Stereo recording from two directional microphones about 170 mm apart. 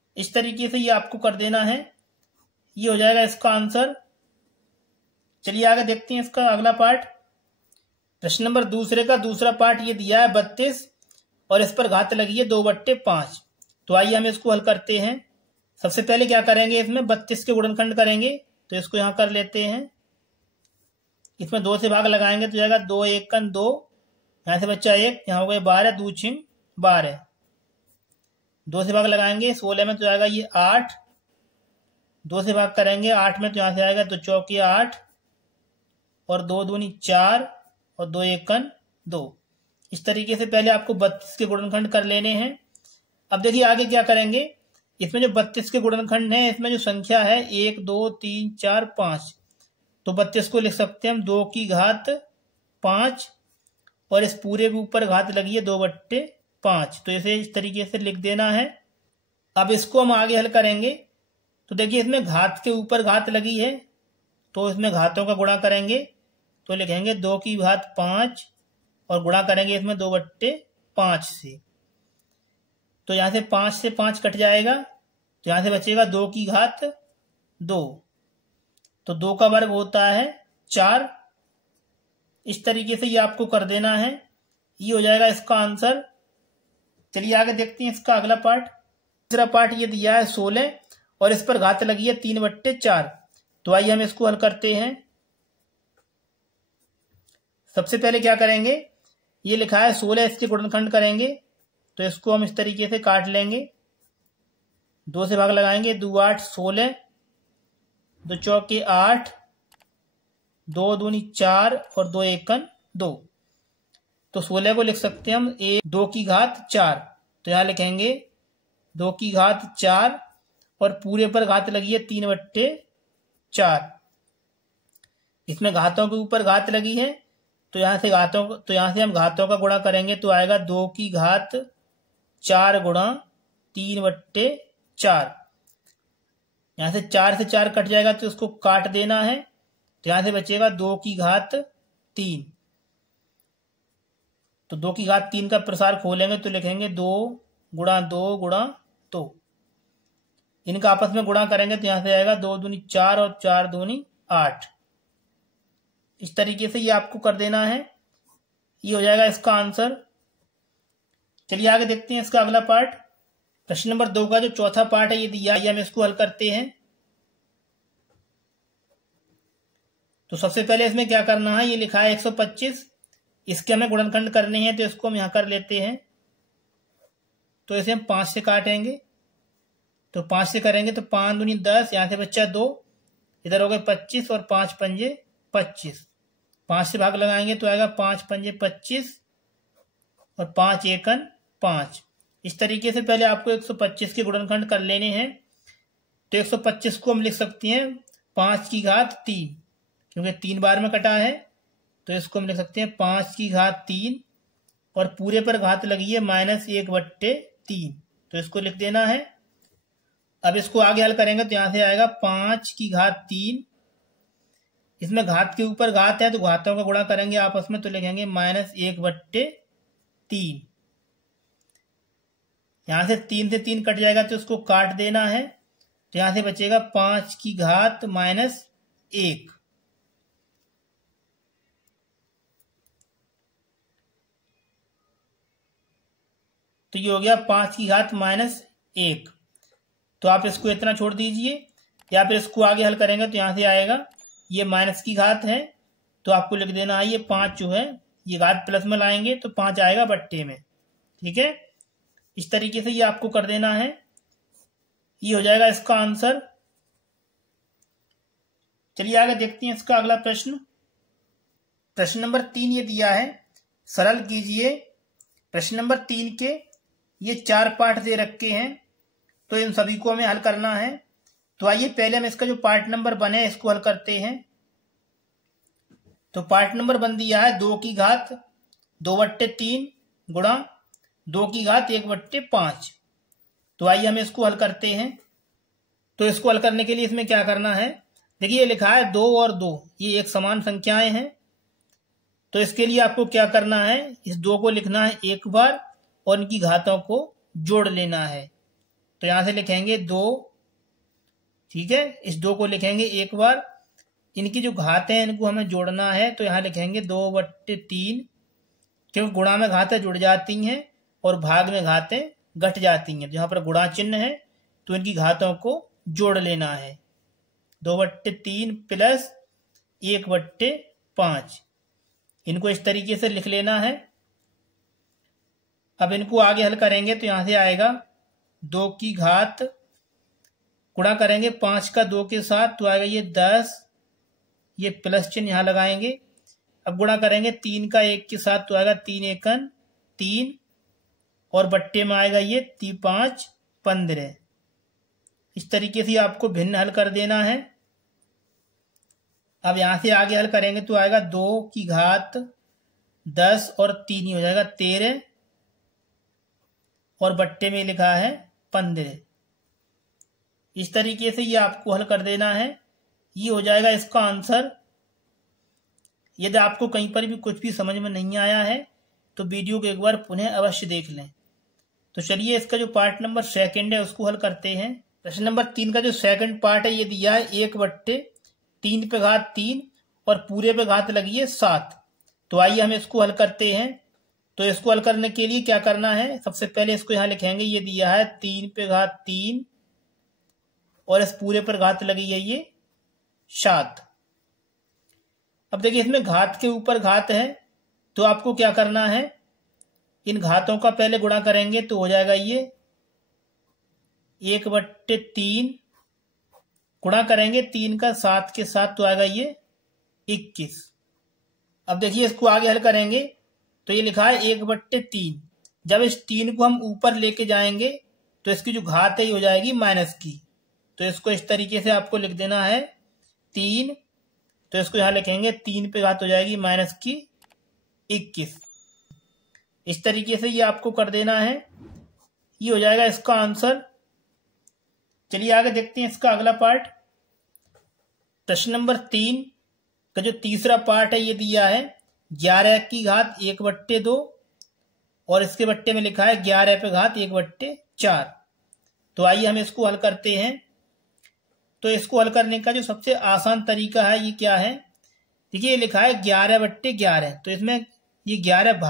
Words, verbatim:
इस तरीके से ये आपको कर देना है। ये हो जाएगा इसका आंसर। चलिए आगे देखते हैं इसका अगला पार्ट। प्रश्न नंबर दूसरे का दूसरा पार्ट ये दिया है बत्तीस और इस पर घात लगी है दो बट्टे पांच। तो आइए हम इसको हल करते हैं। सबसे पहले क्या करेंगे, इसमें बत्तीस के गुणनखंड करेंगे, तो इसको यहां कर लेते हैं। इसमें दो से भाग लगाएंगे तो जाएगा दो एक कन दो, यहां से बच्चा एक, यहाँ हो गए बारह, दो छिंग बारह। दो से भाग लगाएंगे सोलह में तो जाएगा ये आठ, दो से भाग करेंगे आठ में तो यहां से आएगा तो चौकी आठ और दो दूनी चार और दो एक कन दो। इस तरीके से पहले आपको बत्तीस के गुणनखंड कर लेने हैं। अब देखिए आगे क्या करेंगे, इसमें जो बत्तीस के गुणनखंड है, इसमें जो संख्या है एक दो तीन चार पांच, तो बत्तीस को लिख सकते हैं हम दो की घात पांच और इस पूरे के ऊपर घात लगी है दो बट्टे पांच, तो इसे इस तरीके से लिख देना है। अब इसको हम आगे हल करेंगे तो देखिए इसमें घात के ऊपर घात लगी है तो इसमें घातों का गुणा करेंगे, तो लिखेंगे दो की घात पांच और गुणा करेंगे इसमें दो बट्टे पांच से, तो यहां से पांच से पांच कट जाएगा तो यहां से बचेगा दो की घात दो, तो दो का वर्ग होता है चार। इस तरीके से ये आपको कर देना है। ये हो जाएगा इसका आंसर। चलिए आगे देखते हैं इसका अगला पार्ट। तीसरा पार्ट ये दिया है सोलह और इस पर घात लगी है तीन बट्टे चार। तो आइए हम इसको हल करते हैं। सबसे पहले क्या करेंगे, ये लिखा है सोलह, इसके गुणनखंड करेंगे, तो इसको हम इस तरीके से काट लेंगे। दो से भाग लगाएंगे, दो आठ सोलह, दो चौके आठ, दो दूनी चार और दो एकन दो। तो सोलह को लिख सकते हैं हम एक दो की घात चार, तो यहां लिखेंगे दो की घात चार और पूरे पर घात लगी है तीन बट्टे चार। इसमें घातों के ऊपर घात लगी है तो यहां से घातों तो यहां से हम घातों का गुणा करेंगे तो आएगा दो की घात चार गुणा तीन बट्टे चार। यहां से चार से चार कट जाएगा तो इसको काट देना है, तो यहां से बचेगा दो की घात तीन। तो दो की घात तीन का प्रसार खोलेंगे तो लिखेंगे दो गुणा दो गुणा दो। इनका आपस में गुणा करेंगे तो यहां से आएगा दो दूनी चार और चार दूनी आठ। इस तरीके से ये आपको कर देना है। ये हो जाएगा इसका आंसर। चलिए आगे देखते हैं इसका अगला पार्ट। प्रश्न नंबर दो का जो चौथा पार्ट है ये दिया, हम इसको हल करते हैं। तो सबसे पहले इसमें क्या करना है, ये लिखा है एक सौ पच्चीस, इसके हमें गुणनखंड करने हैं तो इसको हम यहां कर लेते हैं। तो इसे हम पांच से काटेंगे, तो पांच से करेंगे तो पांच दूनी दस, यहां से बच्चा दो, इधर हो गए पच्चीस और पांच पंजे पच्चीस। पांच से भाग लगाएंगे तो आएगा पांच पंजे पच्चीस और पांच एकन पांच। इस तरीके से पहले आपको एक सौ पच्चीस के गुणनखंड कर लेने हैं। तो एक सौ पच्चीस को हम लिख सकते हैं पांच की घात तीन, क्योंकि तीन बार में कटा है, तो इसको हम लिख सकते हैं पांच की घात तीन और पूरे पर घात लगी है माइनस एक बट्टे तीन, तो इसको लिख देना है। अब इसको आगे हल करेंगे तो यहां से आएगा पांच की घात तीन, इसमें घात के ऊपर घात है तो घातों का गुणा करेंगे आपस में, तो लिखेंगे माइनस एक बट्टे तीन। यहां से तीन से तीन कट जाएगा तो इसको काट देना है, तो यहां से बचेगा पांच की घात माइनस एक। तो ये हो गया पांच की घात माइनस एक। तो आप इसको इतना छोड़ दीजिए, या फिर इसको आगे हल करेंगे तो यहाँ से आएगा ये माइनस की घात है, तो आपको लिख देना है ये पांच जो है ये घात प्लस में लाएंगे तो पांच आएगा बट्टे में। ठीक है, इस तरीके से ये आपको कर देना है। ये हो जाएगा इसका आंसर। चलिए आगे देखते हैं इसका अगला प्रश्न। प्रश्न नंबर तीन ये दिया है, सरल कीजिए। प्रश्न नंबर तीन के ये चार पार्ट दे रखे हैं, तो इन सभी को हमें हल करना है। तो आइए पहले हम इसका जो पार्ट नंबर वन है इसको हल करते हैं। तो पार्ट नंबर वन दिया है दो की घात दो बट्टे तीन गुणा दो की घात एक बट्टे पांच। तो आइए हम इसको हल करते हैं। तो इसको हल करने के लिए इसमें क्या करना है, देखिए ये लिखा है दो और दो, ये एक समान संख्याएं हैं। तो इसके लिए आपको क्या करना है, इस दो को लिखना है एक बार और इनकी घातों को जोड़ लेना है। तो यहां से लिखेंगे दो, ठीक है, इस दो को लिखेंगे एक बार, इनकी जो घातें हैं इनको हमें जोड़ना है। तो यहाँ लिखेंगे दो बट्टे तीन, क्योंकि गुणा में घातें जुड़ जाती हैं और भाग में घातें घट जाती हैं। जहां पर गुणा चिन्ह है तो इनकी घातों को जोड़ लेना है। दो बट्टे तीन प्लस एक बट्टे पांच, इनको इस तरीके से लिख लेना है। अब इनको आगे हल करेंगे तो यहां से आएगा दो की घात, गुणा करेंगे पांच का दो के साथ तो आएगा ये दस, ये प्लस चिन्ह यहां लगाएंगे। अब गुणा करेंगे तीन का एक के साथ तो आएगा तीन एकन तीन, और बट्टे में आएगा ये ती पांच पंद्रह। इस तरीके से आपको भिन्न हल कर देना है। अब यहां से आगे हल करेंगे तो आएगा दो की घात दस और तीन ही हो जाएगा तेरह, और बट्टे में लिखा है पंद्रह। इस तरीके से ये आपको हल कर देना है। ये हो जाएगा इसका आंसर। यदि आपको कहीं पर भी कुछ भी समझ में नहीं आया है तो वीडियो को एक बार पुनः अवश्य देख लें। तो चलिए इसका जो पार्ट नंबर सेकंड है उसको हल करते हैं। प्रश्न नंबर तीन का जो सेकंड पार्ट है ये दिया है एक बट्टे तीन पे घात तीन और पूरे पे घात लगी है सात। तो आइए हम इसको हल करते हैं। तो इसको हल करने के लिए क्या करना है, सबसे पहले इसको यहाँ लिखेंगे, ये दिया है तीन पे घात तीन और इस पूरे पर घात लगी है ये सात। अब देखिए इसमें घात के ऊपर घात है, तो आपको क्या करना है, इन घातों का पहले गुणा करेंगे तो हो जाएगा ये एक बट्टे तीन, गुणा करेंगे तीन का सात के साथ तो आएगा ये इक्कीस। अब देखिए इसको आगे हल करेंगे तो ये लिखा है एक बट्टे तीन। जब इस तीन को हम ऊपर लेके जाएंगे तो इसकी जो घात है ये हो जाएगी माइनस की। तो इसको इस तरीके से आपको लिख देना है तीन, तो इसको यहां लिखेंगे तीन पे घात हो जाएगी माइनस की इक्कीस। इस तरीके से ये आपको कर देना है। ये हो जाएगा इसका आंसर। चलिए आगे देखते हैं इसका अगला पार्ट। प्रश्न नंबर तीन का जो तीसरा पार्ट है ये दिया है ग्यारह की घात एक बट्टे दो और इसके बट्टे में लिखा है ग्यारह पे घात एक बट्टे चार। तो आइए हम इसको हल करते हैं। तो इसको हल करने का जो सबसे आसान तरीका है ये क्या है, देखिए ये लिखा है ग्यारह बट्टे ग्यारह, तो इसमें ये ग्यारह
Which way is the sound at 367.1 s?
40° right (ahead or behind).